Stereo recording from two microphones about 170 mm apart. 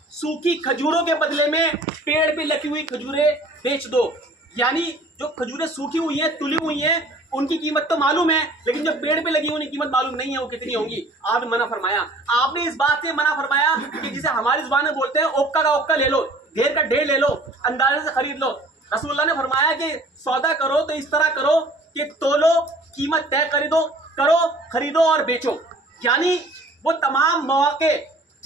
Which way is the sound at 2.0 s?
20° left (ahead or behind).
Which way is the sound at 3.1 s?
30° left (ahead or behind).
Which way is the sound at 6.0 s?
15° left (ahead or behind).